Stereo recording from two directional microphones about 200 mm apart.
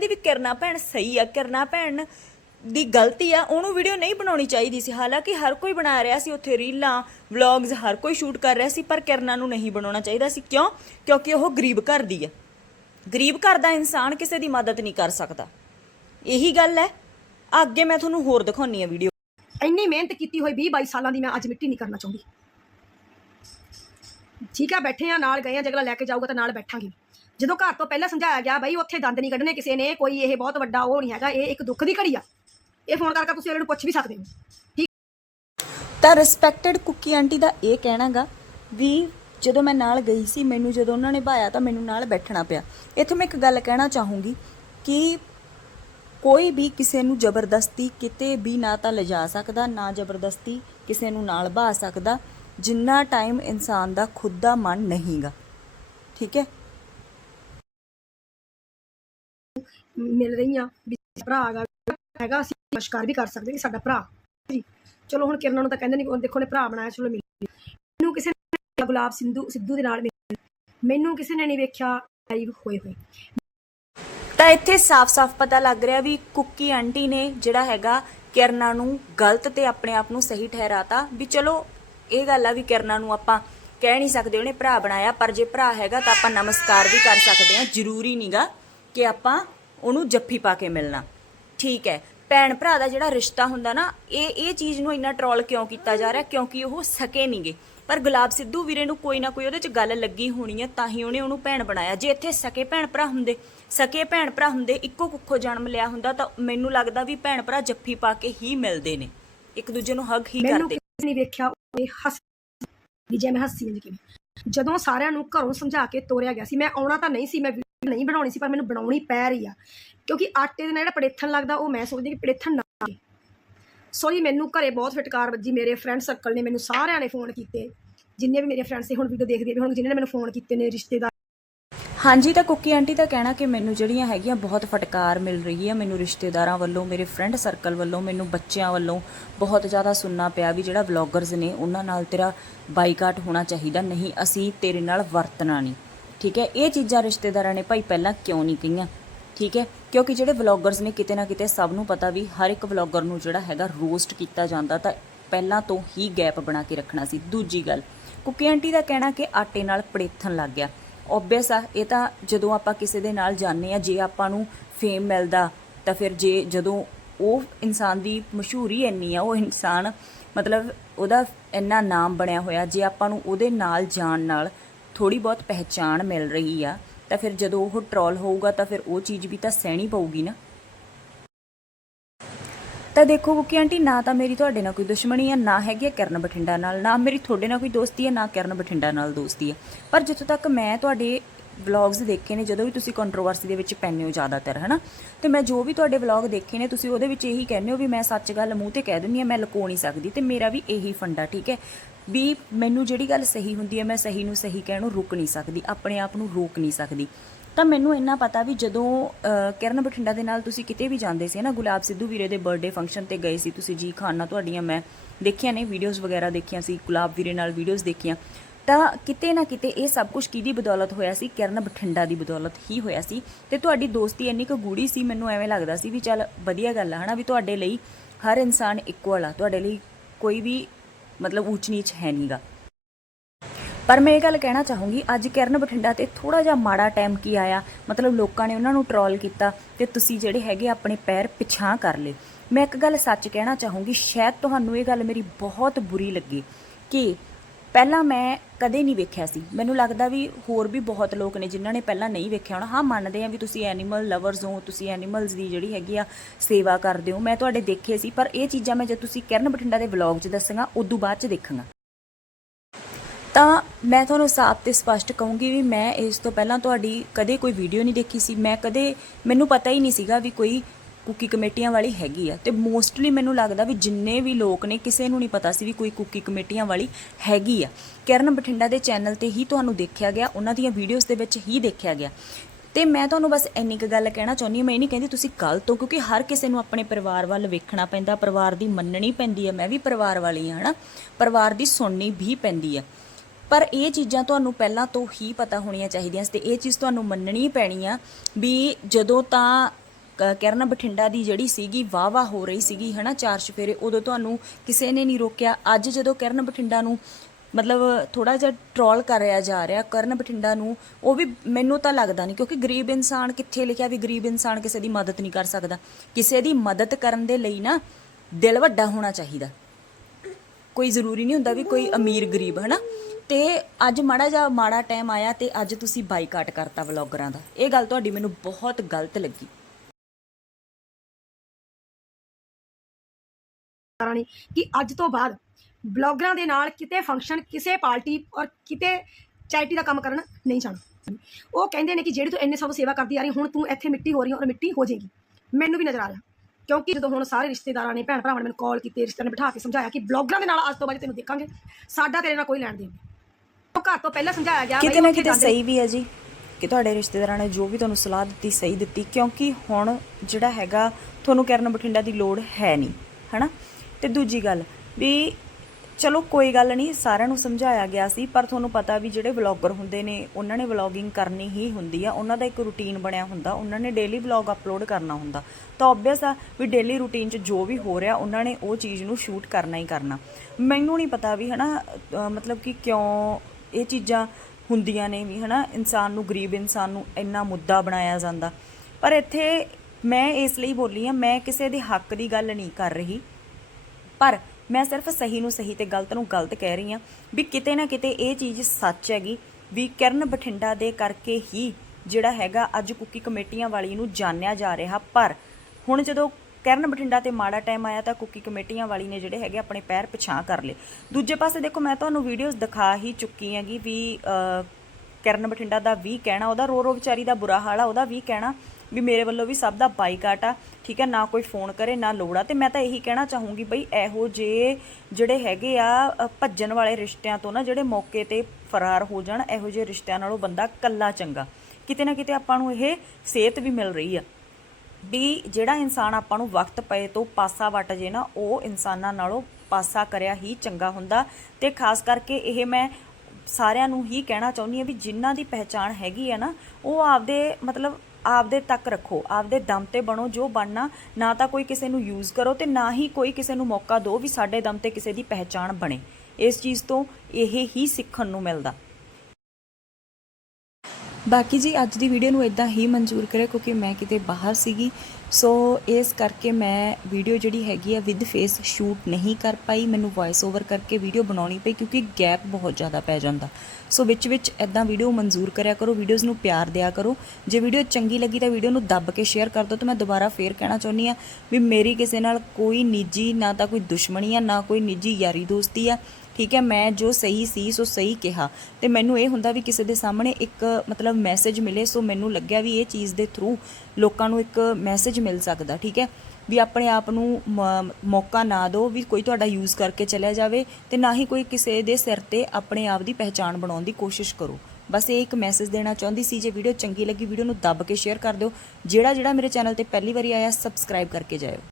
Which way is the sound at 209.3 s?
10° left (ahead or behind).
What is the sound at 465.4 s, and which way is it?
A woman's voice, 15° left (ahead or behind).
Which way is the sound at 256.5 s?
10° left (ahead or behind).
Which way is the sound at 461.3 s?
15° left (ahead or behind).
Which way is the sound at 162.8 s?
10° left (ahead or behind).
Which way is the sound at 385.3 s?
10° left (ahead or behind).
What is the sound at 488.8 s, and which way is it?
Speech, 10° left (ahead or behind).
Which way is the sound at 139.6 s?
20° left (ahead or behind).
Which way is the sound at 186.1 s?
10° left (ahead or behind).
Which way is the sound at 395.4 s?
10° left (ahead or behind).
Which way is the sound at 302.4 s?
20° left (ahead or behind).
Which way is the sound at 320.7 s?
15° left (ahead or behind).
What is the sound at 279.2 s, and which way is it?
A woman's voice, 15° left (ahead or behind).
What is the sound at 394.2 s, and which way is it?
A woman's voice, 10° left (ahead or behind).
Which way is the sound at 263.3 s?
15° left (ahead or behind).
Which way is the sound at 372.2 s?
10° left (ahead or behind).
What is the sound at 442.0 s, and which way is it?
A woman's voice, 5° left (ahead or behind).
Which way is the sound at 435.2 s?
10° left (ahead or behind).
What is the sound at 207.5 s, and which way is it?
A woman's voice, 20° left (ahead or behind).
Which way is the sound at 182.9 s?
10° left (ahead or behind).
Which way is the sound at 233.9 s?
10° left (ahead or behind).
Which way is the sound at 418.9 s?
5° left (ahead or behind).